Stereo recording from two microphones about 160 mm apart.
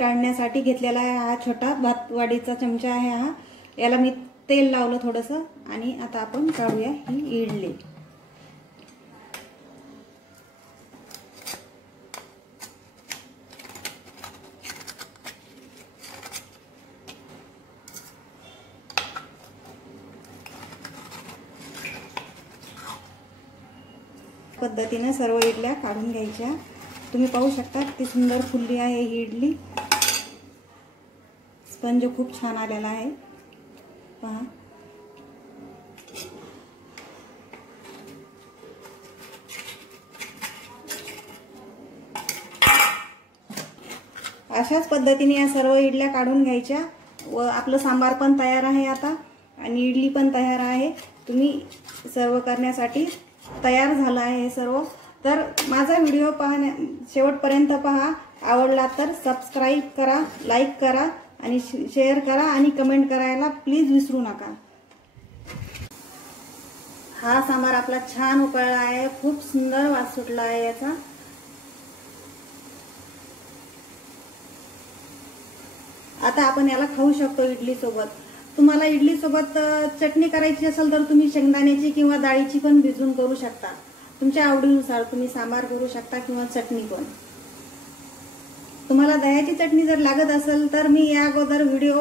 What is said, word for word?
काढण्यासाठी घेतलेला आहे हा छोटा भातवाडीचा चमचा आहे हा. याला मी तेल लावलं थोडंसं आणि आता आपण काढूया ही इडली. पद्धतीने सर्व इडल्या काढून घ्यायच्या. तुम्ही पाहू शकता किती सुंदर फुलली आहे ही इडली. स्पंज खूप छान आलेला आहे पहा. अशाच पद्धतीने या सर्व इडल्या काढून घ्यायच्या व आपलं सांबार पण तयार आहे आता आणि इडली पण तयार आहे. तुम्ही सर्व करण्यासाठी तयार झालं आहे हे सर्व. तर माझा व्हिडिओ पाहण्या शेवटपर्यंत पहा. आवडला तर सबस्क्राईब करा, लाईक करा आणि शेअर करा आणि कमेंट करायला प्लीज विसरू नका. हा सांबार आपला छान उकळला आहे. खूप सुंदर वास सुटला आहे याचा. आता आपण याला खाऊ शकतो इडली सोबत. तुम्हाला इडली सोबत चटणी करायची असेल तर तुम्ही शेंगदाण्याची किंवा डाळीची पण भिजवून करू शकता. तुमच्या आवडीनुसार तुम्ही सांबार करू शकता किंवा चटणी पण. तुम्हाला दह्याची चटणी जर लागत असेल तर मी या अगोदर व्हिडिओ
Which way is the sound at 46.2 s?
45° left (ahead or behind).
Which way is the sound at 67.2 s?
55° left (ahead or behind).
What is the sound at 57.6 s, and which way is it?
A woman's voice, 45° left (ahead or behind).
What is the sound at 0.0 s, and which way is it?
A woman's voice, 45° left (ahead or behind).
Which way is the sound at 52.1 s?
40° left (ahead or behind).